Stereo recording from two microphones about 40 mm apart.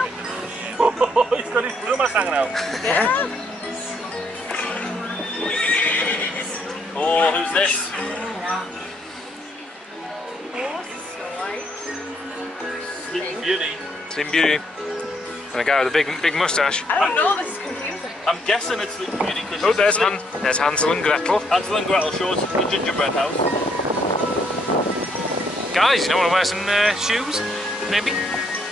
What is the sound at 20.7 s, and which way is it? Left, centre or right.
Speech, left.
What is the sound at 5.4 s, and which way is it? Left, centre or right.
Horse, left.